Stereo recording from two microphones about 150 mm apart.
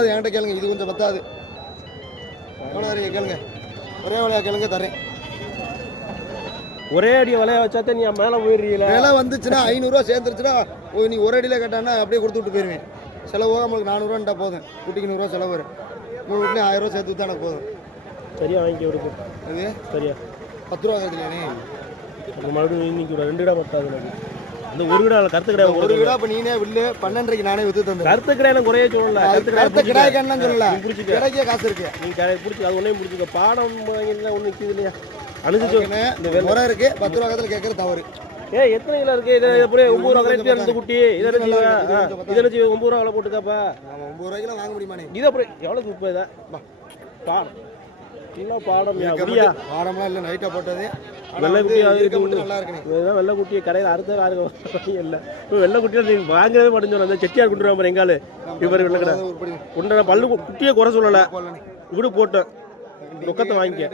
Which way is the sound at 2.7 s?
70° left (ahead or behind).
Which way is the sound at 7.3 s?
90° left.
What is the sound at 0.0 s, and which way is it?
Speech, 75° left (ahead or behind).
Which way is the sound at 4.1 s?
55° left (ahead or behind).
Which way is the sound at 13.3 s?
85° left.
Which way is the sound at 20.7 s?
90° left.